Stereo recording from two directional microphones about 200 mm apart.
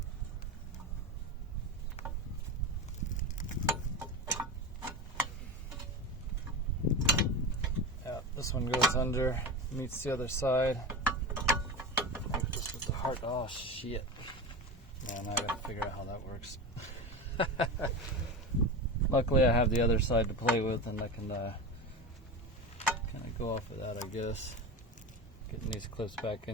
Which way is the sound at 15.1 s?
40° left (ahead or behind).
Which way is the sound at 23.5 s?
35° left (ahead or behind).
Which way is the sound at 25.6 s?
25° left (ahead or behind).